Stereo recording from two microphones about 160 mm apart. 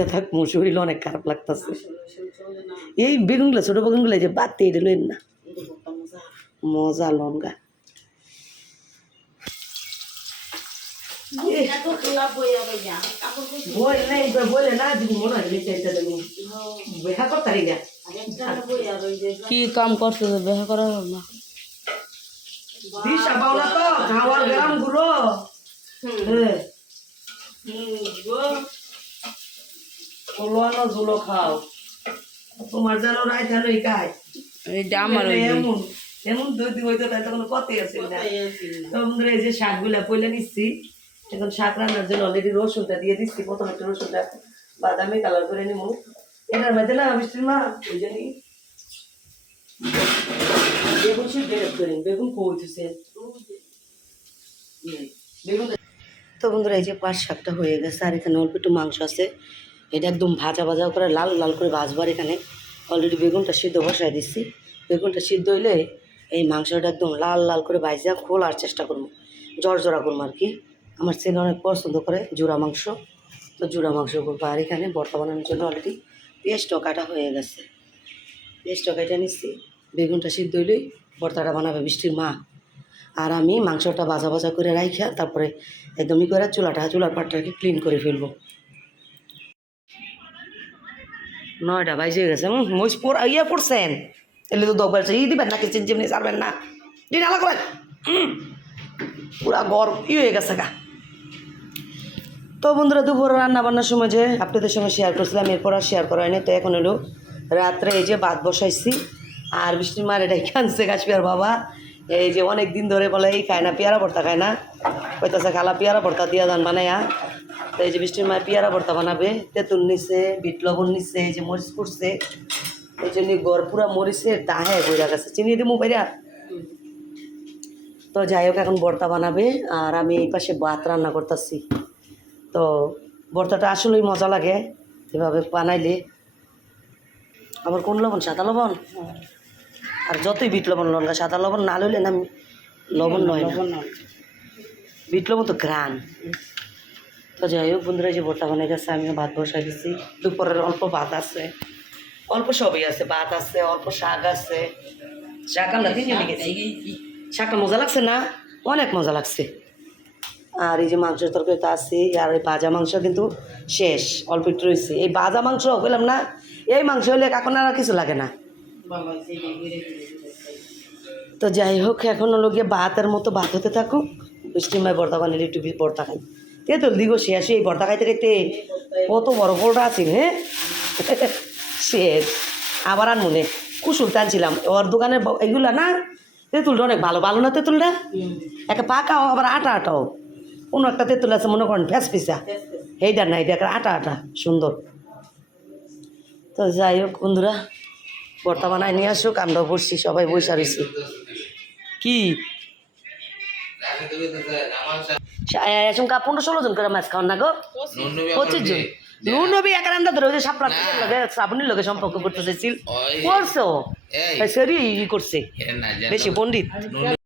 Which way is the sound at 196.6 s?
10° left (ahead or behind).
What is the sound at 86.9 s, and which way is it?
Speech, 15° left (ahead or behind).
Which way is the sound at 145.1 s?
5° left (ahead or behind).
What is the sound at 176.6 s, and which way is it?
Speech, 5° right (ahead or behind).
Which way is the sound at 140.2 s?
5° left (ahead or behind).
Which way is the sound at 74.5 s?
15° left (ahead or behind).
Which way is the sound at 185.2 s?
15° right (ahead or behind).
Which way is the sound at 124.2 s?
20° right (ahead or behind).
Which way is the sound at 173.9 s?
Centre (ahead or behind).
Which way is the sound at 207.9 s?
60° left (ahead or behind).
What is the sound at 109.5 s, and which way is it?
Speech, 5° left (ahead or behind).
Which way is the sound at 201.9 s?
Centre (ahead or behind).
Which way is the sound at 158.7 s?
15° left (ahead or behind).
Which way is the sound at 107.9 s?
5° right (ahead or behind).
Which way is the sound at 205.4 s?
5° left (ahead or behind).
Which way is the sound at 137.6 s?
5° left (ahead or behind).